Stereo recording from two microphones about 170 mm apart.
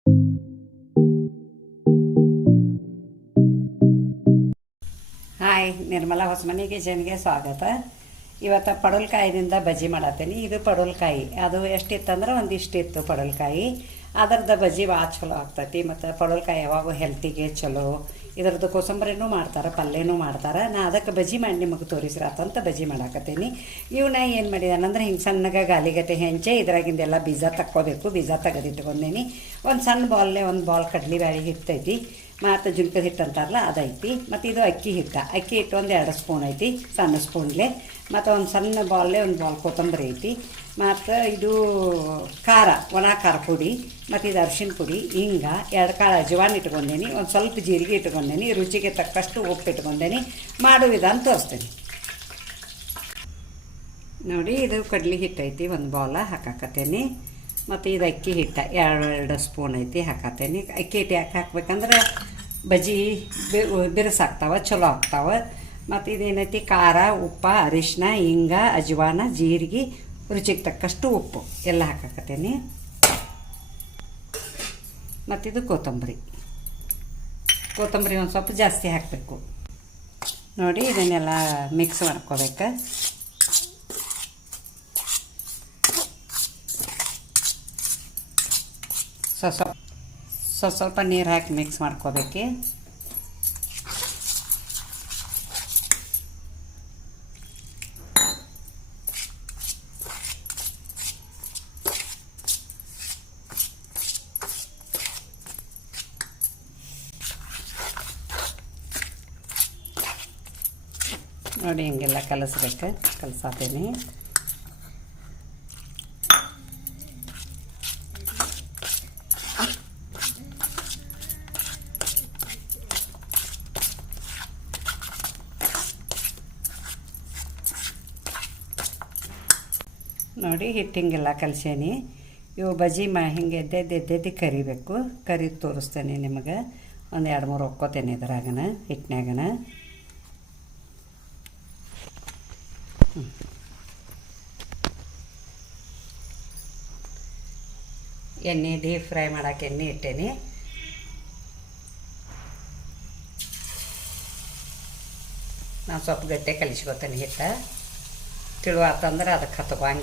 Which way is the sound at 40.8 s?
60° right (ahead or behind).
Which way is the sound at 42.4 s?
60° right (ahead or behind).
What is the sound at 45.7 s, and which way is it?
Speech, 60° right (ahead or behind).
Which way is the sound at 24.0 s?
55° right (ahead or behind).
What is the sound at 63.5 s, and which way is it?
A woman's voice, 35° right (ahead or behind).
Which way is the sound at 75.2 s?
30° right (ahead or behind).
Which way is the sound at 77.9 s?
35° right (ahead or behind).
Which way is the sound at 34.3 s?
50° right (ahead or behind).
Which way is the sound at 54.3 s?
40° right (ahead or behind).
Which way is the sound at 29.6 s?
50° right (ahead or behind).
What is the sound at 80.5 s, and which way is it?
Speech, 30° right (ahead or behind).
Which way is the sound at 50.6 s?
55° right (ahead or behind).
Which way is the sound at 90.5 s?
35° right (ahead or behind).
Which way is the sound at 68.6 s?
35° right (ahead or behind).